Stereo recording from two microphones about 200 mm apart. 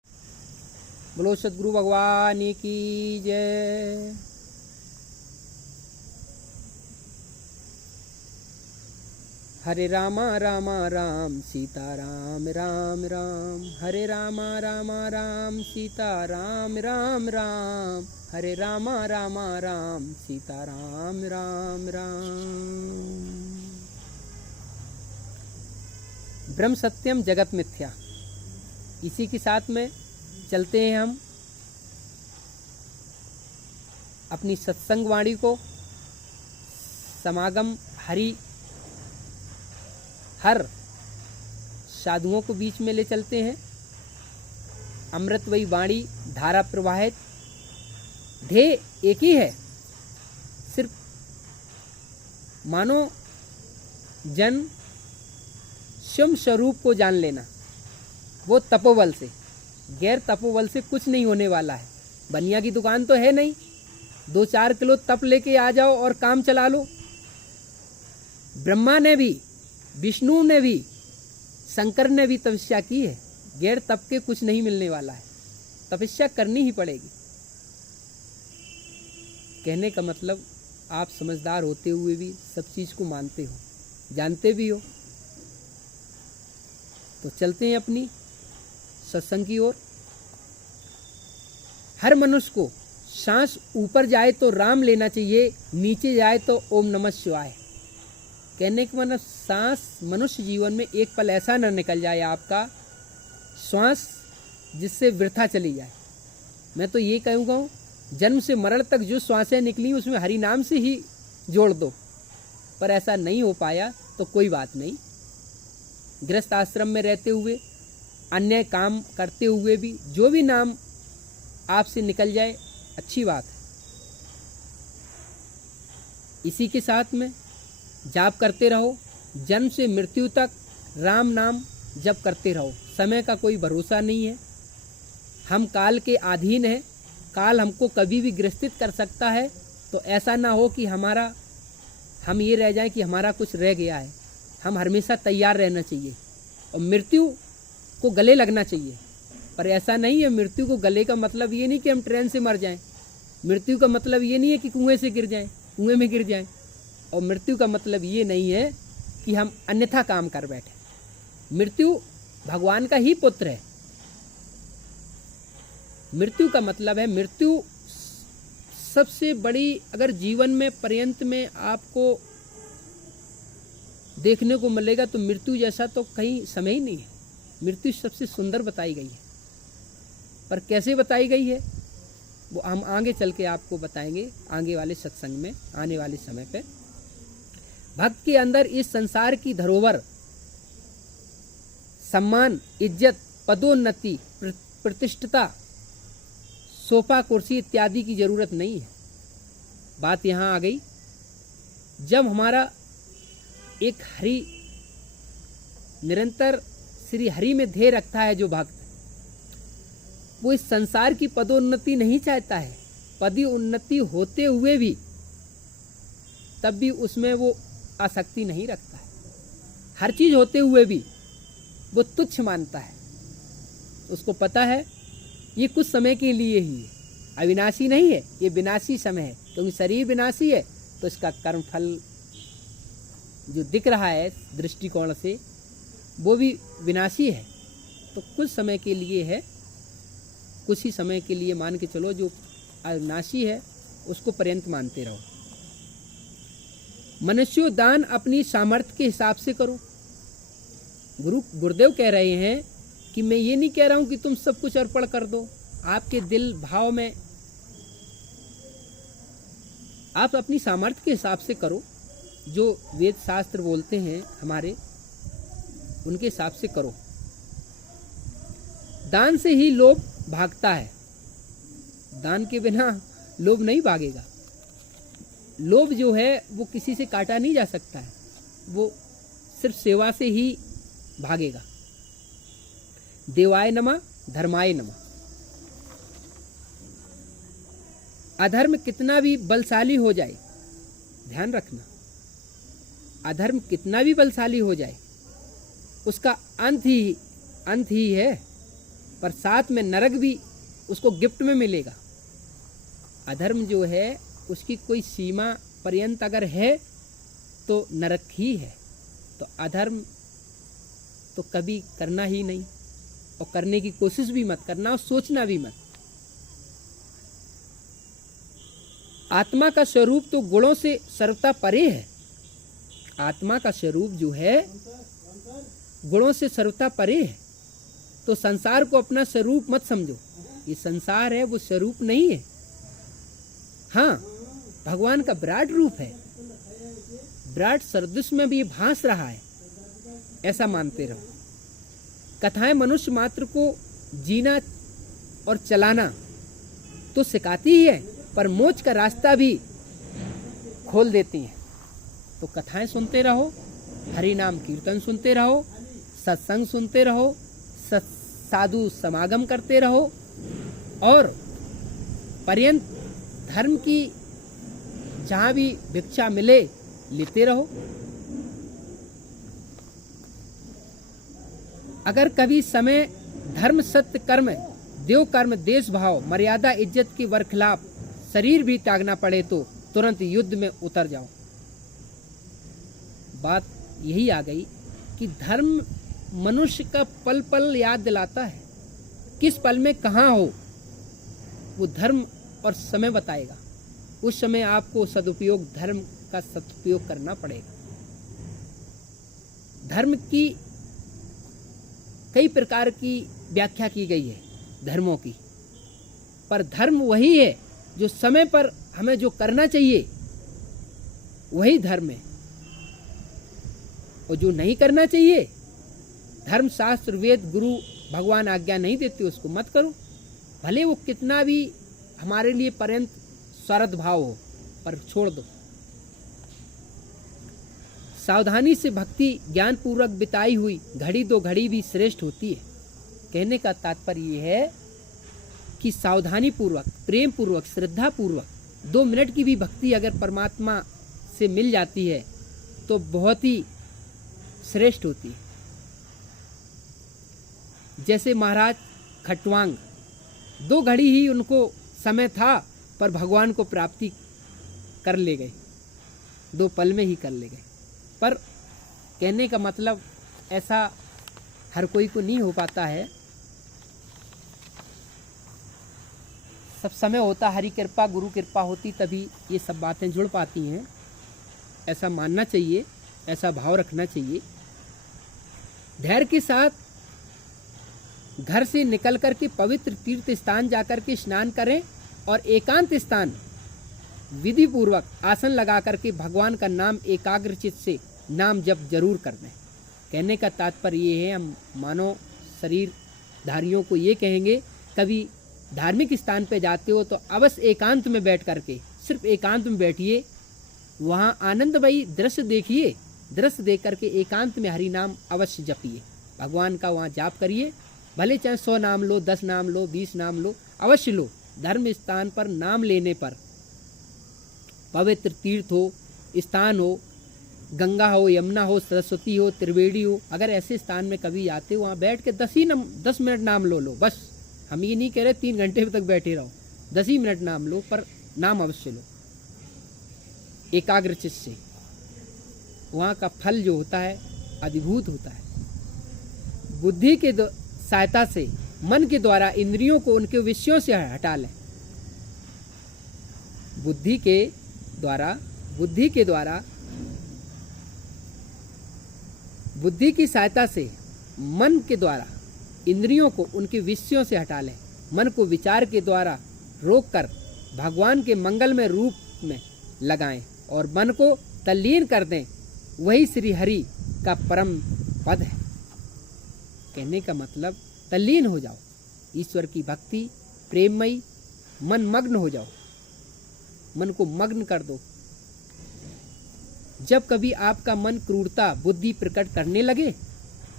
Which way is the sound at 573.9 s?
50° right (ahead or behind).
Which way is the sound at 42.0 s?
50° right (ahead or behind).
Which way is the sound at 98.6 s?
50° right (ahead or behind).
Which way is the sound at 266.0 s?
55° right (ahead or behind).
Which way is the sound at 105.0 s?
55° right (ahead or behind).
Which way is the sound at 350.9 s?
50° right (ahead or behind).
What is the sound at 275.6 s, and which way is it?
Speech, 50° right (ahead or behind).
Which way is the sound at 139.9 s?
50° right (ahead or behind).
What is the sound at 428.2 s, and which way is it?
Speech, 55° right (ahead or behind).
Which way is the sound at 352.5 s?
55° right (ahead or behind).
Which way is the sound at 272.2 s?
50° right (ahead or behind).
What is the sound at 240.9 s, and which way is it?
Speech, 55° right (ahead or behind).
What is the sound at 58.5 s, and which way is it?
Speech, 50° right (ahead or behind).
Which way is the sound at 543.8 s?
50° right (ahead or behind).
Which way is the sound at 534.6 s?
50° right (ahead or behind).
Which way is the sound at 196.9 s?
55° right (ahead or behind).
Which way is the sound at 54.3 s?
50° right (ahead or behind).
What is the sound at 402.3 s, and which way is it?
Speech, 55° right (ahead or behind).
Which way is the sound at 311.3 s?
50° right (ahead or behind).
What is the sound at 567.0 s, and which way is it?
Speech, 55° right (ahead or behind).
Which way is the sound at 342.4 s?
50° right (ahead or behind).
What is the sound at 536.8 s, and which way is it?
Speech, 50° right (ahead or behind).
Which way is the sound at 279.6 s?
50° right (ahead or behind).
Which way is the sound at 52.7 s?
50° right (ahead or behind).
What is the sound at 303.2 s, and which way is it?
Speech, 55° right (ahead or behind).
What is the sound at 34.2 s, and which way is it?
Speech, 50° right (ahead or behind).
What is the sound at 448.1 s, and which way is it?
Speech, 50° right (ahead or behind).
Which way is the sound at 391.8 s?
50° right (ahead or behind).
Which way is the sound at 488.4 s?
50° right (ahead or behind).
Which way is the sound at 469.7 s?
55° right (ahead or behind).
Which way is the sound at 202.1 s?
55° right (ahead or behind).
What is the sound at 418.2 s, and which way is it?
Speech, 50° right (ahead or behind).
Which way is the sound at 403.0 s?
15° right (ahead or behind).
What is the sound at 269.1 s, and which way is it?
Speech, 50° right (ahead or behind).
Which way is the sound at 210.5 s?
55° right (ahead or behind).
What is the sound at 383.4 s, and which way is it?
Speech, 55° right (ahead or behind).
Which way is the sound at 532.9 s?
50° right (ahead or behind).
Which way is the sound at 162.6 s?
55° right (ahead or behind).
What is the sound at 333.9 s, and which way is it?
Speech, 50° right (ahead or behind).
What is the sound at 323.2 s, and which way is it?
Speech, 50° right (ahead or behind).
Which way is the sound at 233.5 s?
55° right (ahead or behind).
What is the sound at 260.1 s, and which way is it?
Speech, 50° right (ahead or behind).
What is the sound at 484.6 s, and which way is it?
Speech, 50° right (ahead or behind).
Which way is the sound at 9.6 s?
50° right (ahead or behind).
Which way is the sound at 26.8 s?
50° right (ahead or behind).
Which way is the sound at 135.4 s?
55° right (ahead or behind).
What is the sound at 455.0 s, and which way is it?
Speech, 50° right (ahead or behind).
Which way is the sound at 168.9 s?
50° right (ahead or behind).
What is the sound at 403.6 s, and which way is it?
Speech, 55° right (ahead or behind).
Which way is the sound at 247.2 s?
55° right (ahead or behind).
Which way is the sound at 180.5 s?
50° right (ahead or behind).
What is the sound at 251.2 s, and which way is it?
Speech, 55° right (ahead or behind).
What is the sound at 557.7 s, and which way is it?
Speech, 50° right (ahead or behind).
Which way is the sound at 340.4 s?
50° right (ahead or behind).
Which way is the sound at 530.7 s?
50° right (ahead or behind).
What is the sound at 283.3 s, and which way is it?
Speech, 50° right (ahead or behind).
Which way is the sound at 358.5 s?
50° right (ahead or behind).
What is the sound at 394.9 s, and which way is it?
Speech, 45° right (ahead or behind).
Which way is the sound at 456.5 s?
50° right (ahead or behind).